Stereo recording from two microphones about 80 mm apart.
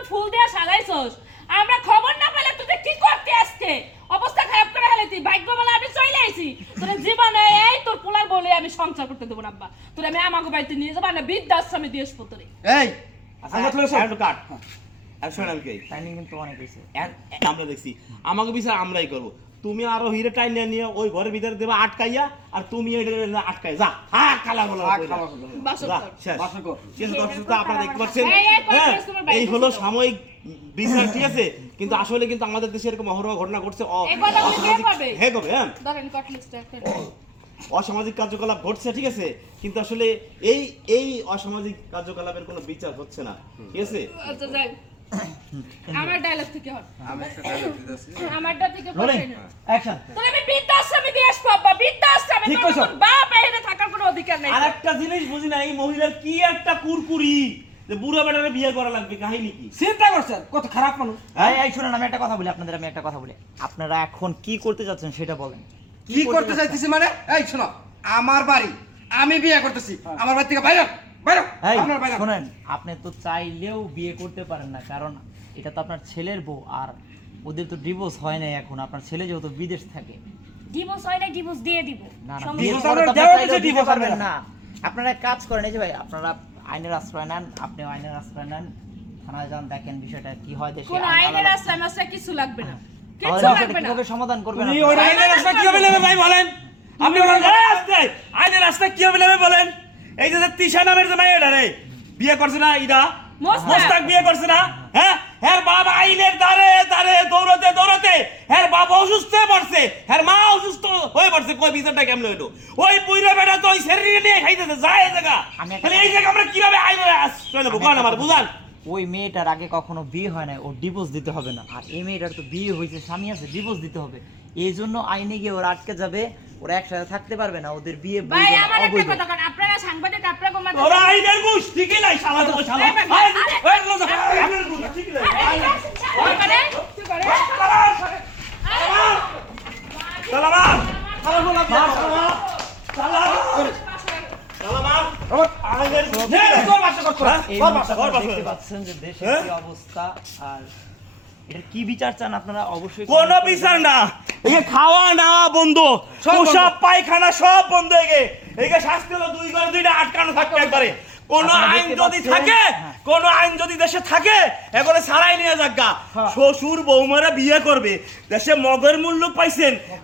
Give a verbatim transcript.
ফুল দিয়া সাজাইছস আমরা খবর না পেলে তুই কি করতে আজকে অবস্থা খারাপ করে হেলাইতি ভাগ্য বলে আমি চলে আইছি তোরে জীবনে এই তোর পোলার বলে আমি সংসার করতে দেব না আব্বা তোরে আমি আমাগো বাড়িতে নিয়ে যাব না বৃদ্ধাশ্রমে দিয়ে আসব তোরে এই আমরা তোরে সাইড কাট আর শোনাল কি টাইমিং কিন্তু অনেক হইছে আমরা দেখছি আমাগো বিচার আমরাই করব তুমি আরো হিরে টাইম নিয়ে ওই ঘরের ভিতরে দেবা আটকাইয়া আর তুমি এটা আটকাই যা হ্যাঁ কালা বলা বাসর কর বাসর কর কিছু দর্শকরা আপনারা দেখতে পাচ্ছেন এই হলো সাময়িক বিচার ঠিক আছে কিন্তু আসলে কিন্তু আমাদের দেশে এরকম অহরহ ঘটনা ঘটছে হ্যাঁ কবে হ্যাঁ ধরেন কট লিস্ট অসামাজিক কার্যকলাপ ঘটছে ঠিক আছে কিন্তু আসলে এই এই অসামাজিক কার্যকলাপের কোনো বিচার হচ্ছে না ঠিক আছে আচ্ছা যাই আমার ডায়লগ থেকে হট আমি একটা ডায়লগ দিতেছি আমারটা থেকে পড়েন অ্যাকশন তুমি আমি বৃদ্ধাশ্রমে দিয়ে আসব বাবা বৃদ্ধাশ্রমে তোর বাপ এখানে থাকার কোনো অধিকার নাই আরেকটা জিনিস বুঝি না এই মহিলার কি একটা কুরকুরি যে বুড়া বেটারে বিয়ে করা লাগবে কাহিনী কি চিন্তা করছেন কত খারাপ মানুষ এই এই শুনেন আমি একটা কথা বলি আপনাদের আমি একটা কথা বলি আপনারা এখন কি করতে যাচ্ছেন সেটা বলেন কি করতে চাইতেছি মানে এই শোনো আমার বাড়ি আমি বিয়ে করতেছি আমার বাড়ি থেকে বাইরে বাইরে আপনার বাইরে শুনেন আপনি তো চাইলেও বিয়ে করতে পারেন না কারণ এটা তো আপনার ছেলের বউ আর ওদের তো ডিভোর্স হয় না এখন আপনার ছেলে যেহেতু বিদেশ থাকে ডিভোর্স হয় না ডিভোর্স দিয়ে দিব না না ডিভোর্স আমরা দেওয়া হচ্ছে ডিভোর্স পারবেন না আপনারা কাজ করেন এই যে ভাই আপনারা আইনের আশ্রয় নেন আপনি আইনের আশ্রয় নেন থানায় যান দেখেন বিষয়টা কি হয় দেশে কোন আইনের আশ্রয় মাসে কিছু লাগবে না কিছু লাগবে না কিভাবে সমাধান করবেন আপনি ওই আইনের আশ্রয় কিভাবে নেবে ভাই বলেন আপনি বলেন আসতে আইনের আশ্রয় কিভাবে নেবে বলেন এই যে তিশা নামের যে মেয়েটা রে বিয়ে করছে না ইদা মোস্তাক বিয়ে করছে না হ্যাঁ এর বাবা আইনের দাঁড়ে দাঁড়ে দৌড়তে দৌড়তে এর বাবা অসুস্থ হয়ে পড়ছে এর মা অসুস্থ হয়ে পড়ছে কই বিচারটা কেমন হইলো ওই বুইরা বেটা তো ওই শরীরে নিয়ে খাইতেছে যায় এই জায়গা তাহলে এই জায়গা আমরা কিভাবে আইনের আশ্রয় দেব কোন আমার বুঝান ওই মেয়েটার আগে কখনো বিয়ে হয় না ও ডিভোর্স দিতে হবে না আর এই মেয়েটার তো বিয়ে হয়েছে স্বামী আছে ডিভোর্স দিতে হবে এই জন্য আইনে গিয়ে ওরা আটকে যাবে ওরা একসাথে থাকতে পারবে না ওদের বিয়ে ভাই আমার একটা কথা কারণ আপনারা সাংবাদিক আপনারা কোমা ওরা আইনের গোশ ঠিকই নাই শালা তো শালা ওই লোক আপনার গোশ ঠিকই নাই ওই করে কি করে সালামা সালামা সালামা সালামা সালামা ওর আইনের গোশ তোর ভাষা কর তোর ভাষা কর দেখতে পাচ্ছেন যে দেশের কি অবস্থা আর এটা কি বিচার চান আপনারা অবশ্যই কোন বিচার না এই খাওয়া নাওয়া বন্ধ সব পায়খানা সব বন্ধ হয়ে গেছে এই শাস্তি হলো দুই ঘরে দুইটা আটকানো থাকতে একবারে কোন আইন যদি থাকে কোন আইন যদি দেশে থাকে এগুলো ছাড়াই নিয়ে যাক গা শ্বশুর বৌমারা বিয়ে করবে দেশে মগের মূল্য পাইছেন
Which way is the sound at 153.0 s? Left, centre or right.
Right.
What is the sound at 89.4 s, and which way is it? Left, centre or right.
A woman's voice, right.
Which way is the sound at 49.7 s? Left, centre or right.
Right.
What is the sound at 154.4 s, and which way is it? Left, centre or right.
A man's voice, right.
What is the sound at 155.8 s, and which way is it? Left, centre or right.
A man's voice, centre.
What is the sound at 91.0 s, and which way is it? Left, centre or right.
A man's voice, right.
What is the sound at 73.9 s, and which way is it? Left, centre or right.
A man's voice, right.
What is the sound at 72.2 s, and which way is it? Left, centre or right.
A man's voice, right.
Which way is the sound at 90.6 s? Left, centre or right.
Right.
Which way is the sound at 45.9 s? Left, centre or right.
Right.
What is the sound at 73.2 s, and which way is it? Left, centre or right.
A woman's voice, right.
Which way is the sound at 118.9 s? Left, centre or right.
Right.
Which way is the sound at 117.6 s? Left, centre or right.
Right.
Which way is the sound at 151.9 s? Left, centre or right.
Centre.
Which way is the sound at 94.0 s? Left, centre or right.
Right.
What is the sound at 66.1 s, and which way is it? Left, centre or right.
A man's voice, right.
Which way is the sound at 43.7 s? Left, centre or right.
Right.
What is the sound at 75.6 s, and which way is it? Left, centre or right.
A man's voice, right.